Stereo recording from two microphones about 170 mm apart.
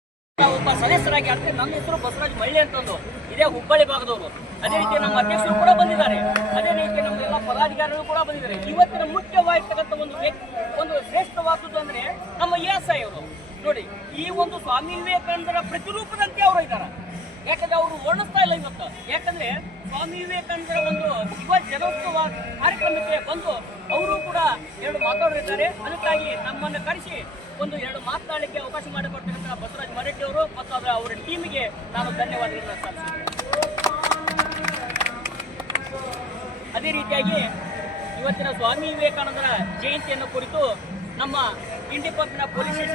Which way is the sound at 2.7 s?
10° right (ahead or behind).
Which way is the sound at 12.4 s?
5° left (ahead or behind).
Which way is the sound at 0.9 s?
25° right (ahead or behind).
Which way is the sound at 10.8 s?
15° left (ahead or behind).